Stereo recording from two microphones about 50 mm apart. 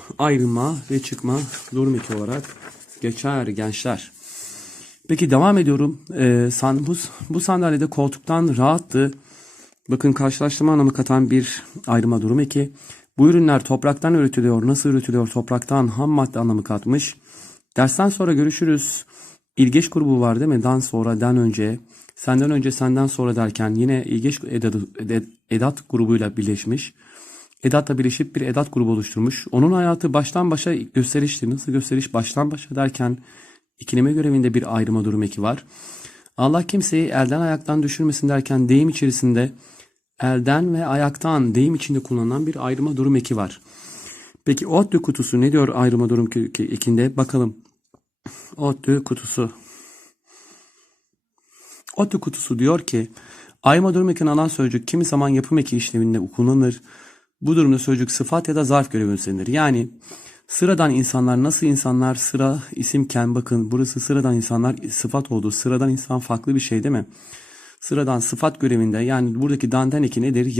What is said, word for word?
ayrılma ve çıkma durum iki olarak geçer gençler. Peki devam ediyorum. Ee, bu, bu sandalyede koltuktan rahattı. Bakın karşılaştırma anlamı katan bir ayrılma durum iki. Bu ürünler topraktan üretiliyor. Nasıl üretiliyor? Topraktan ham madde anlamı katmış. Dersten sonra görüşürüz. İlgeç grubu var değil mi? Dan sonra, den önce, senden önce, senden sonra derken yine ilgeç edat, edat, edat grubuyla birleşmiş. Edatla birleşip bir edat grubu oluşturmuş. Onun hayatı baştan başa gösterişti. Nasıl gösteriş? Baştan başa derken ikileme görevinde bir ayrıma durum eki var. Allah kimseyi elden ayaktan düşürmesin derken deyim içerisinde elden ve ayaktan deyim içinde kullanılan bir ayrıma durum eki var. Peki ODTÜ kutusu ne diyor ayrıma durum ekinde? Bakalım. ODTÜ kutusu. ODTÜ kutusu diyor ki ayrıma durum ekini alan sözcük kimi zaman yapım eki işleminde kullanılır. Bu durumda sözcük sıfat ya da zarf görevi üstlenir. Yani sıradan insanlar nasıl insanlar sıra isimken bakın burası sıradan insanlar sıfat oldu. Sıradan insan farklı bir şey değil mi? Sıradan sıfat görevinde yani buradaki danten eki nedir?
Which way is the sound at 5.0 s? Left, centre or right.
Left.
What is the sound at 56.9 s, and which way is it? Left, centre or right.
Speech, centre.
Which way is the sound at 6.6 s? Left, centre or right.
Centre.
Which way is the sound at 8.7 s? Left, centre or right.
Left.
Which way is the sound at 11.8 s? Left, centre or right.
Left.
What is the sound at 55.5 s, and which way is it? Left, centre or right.
Speech, left.